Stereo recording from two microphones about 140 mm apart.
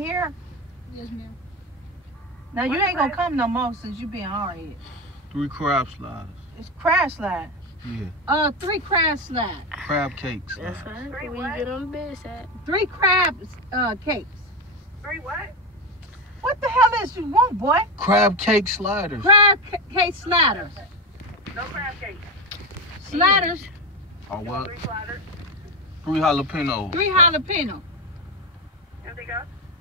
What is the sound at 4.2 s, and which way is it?
A woman's voice, 40° right (ahead or behind).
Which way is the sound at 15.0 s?
5° right (ahead or behind).